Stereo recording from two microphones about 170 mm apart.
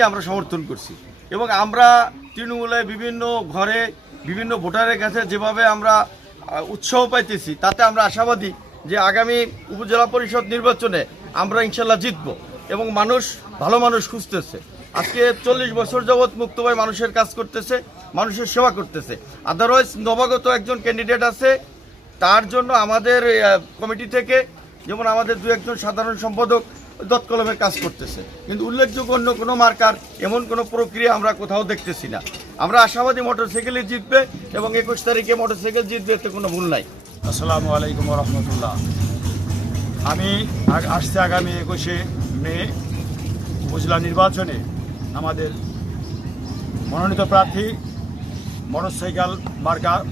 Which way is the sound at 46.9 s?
10° left (ahead or behind).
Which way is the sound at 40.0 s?
Centre (ahead or behind).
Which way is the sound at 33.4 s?
10° right (ahead or behind).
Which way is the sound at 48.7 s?
Centre (ahead or behind).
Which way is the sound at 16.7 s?
5° right (ahead or behind).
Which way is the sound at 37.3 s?
Centre (ahead or behind).